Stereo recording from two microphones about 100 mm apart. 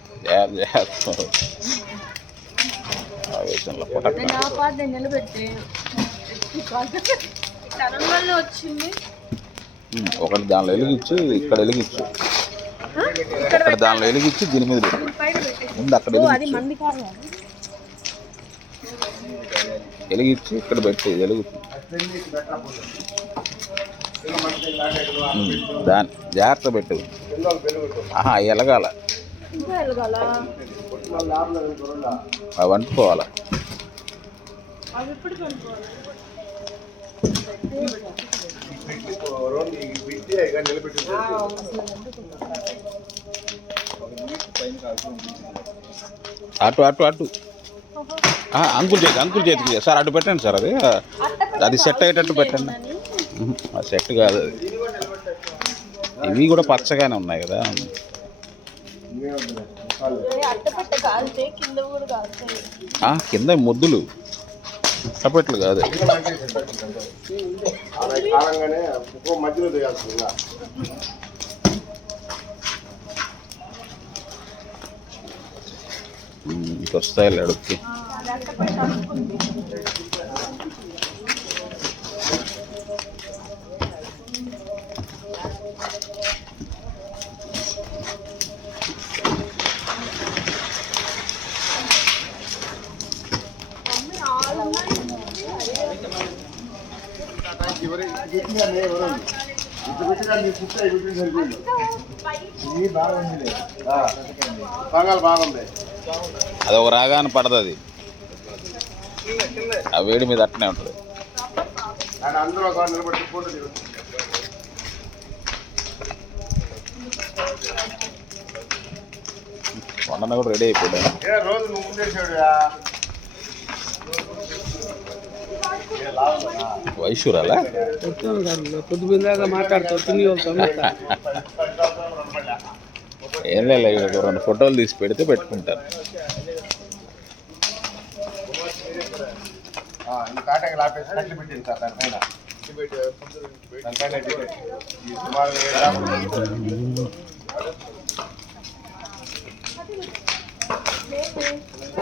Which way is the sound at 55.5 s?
5° left (ahead or behind).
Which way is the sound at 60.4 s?
45° right (ahead or behind).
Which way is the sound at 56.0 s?
20° left (ahead or behind).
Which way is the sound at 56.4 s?
35° right (ahead or behind).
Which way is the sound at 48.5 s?
40° right (ahead or behind).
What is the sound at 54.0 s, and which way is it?
Speech, 25° right (ahead or behind).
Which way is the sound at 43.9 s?
40° right (ahead or behind).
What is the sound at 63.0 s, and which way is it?
Speech, 25° right (ahead or behind).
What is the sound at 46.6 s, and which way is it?
Speech, 25° right (ahead or behind).